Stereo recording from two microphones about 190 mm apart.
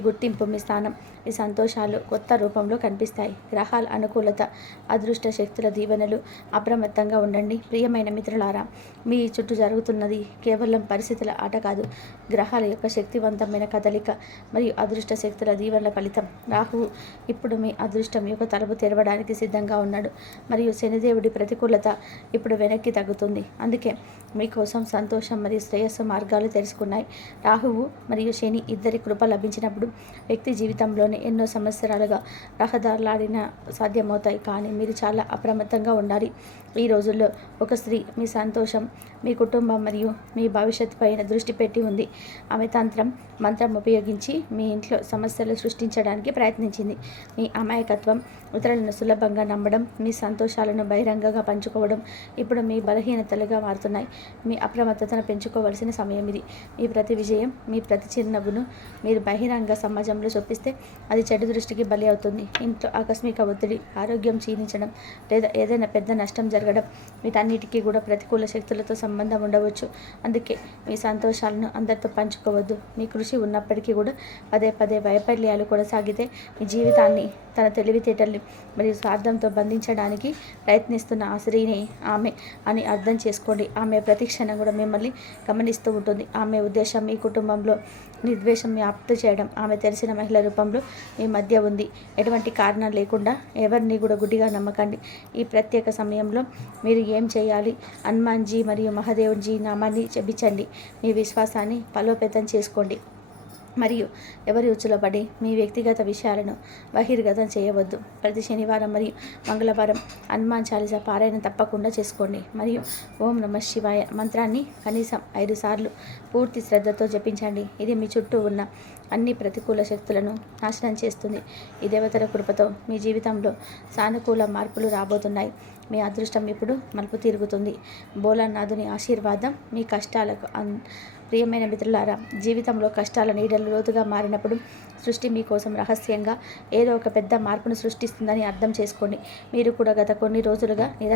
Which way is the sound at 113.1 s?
60° left (ahead or behind).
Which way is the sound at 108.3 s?
40° left (ahead or behind).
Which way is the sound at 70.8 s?
55° left (ahead or behind).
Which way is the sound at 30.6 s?
55° left (ahead or behind).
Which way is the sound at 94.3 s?
55° left (ahead or behind).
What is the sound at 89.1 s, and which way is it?
A woman's voice, 55° left (ahead or behind).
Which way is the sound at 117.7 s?
50° left (ahead or behind).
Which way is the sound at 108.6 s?
60° left (ahead or behind).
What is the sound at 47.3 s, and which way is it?
A woman's voice, 55° left (ahead or behind).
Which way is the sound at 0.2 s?
55° left (ahead or behind).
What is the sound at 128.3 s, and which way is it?
A woman's voice, 55° left (ahead or behind).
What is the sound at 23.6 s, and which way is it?
A woman's voice, 50° left (ahead or behind).